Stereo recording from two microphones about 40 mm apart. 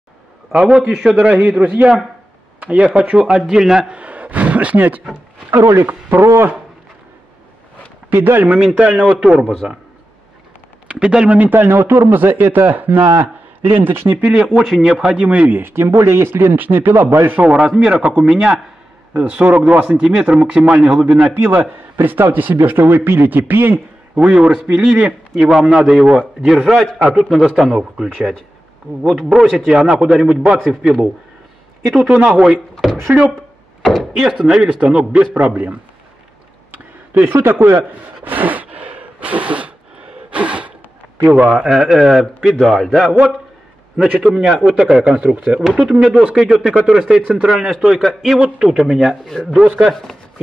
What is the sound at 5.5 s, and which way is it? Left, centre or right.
Speech, right.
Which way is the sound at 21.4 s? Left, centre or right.
Right.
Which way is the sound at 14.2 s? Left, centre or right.
Right.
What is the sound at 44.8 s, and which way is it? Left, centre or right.
Speech, right.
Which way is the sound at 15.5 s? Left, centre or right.
Right.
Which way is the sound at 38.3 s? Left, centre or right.
Right.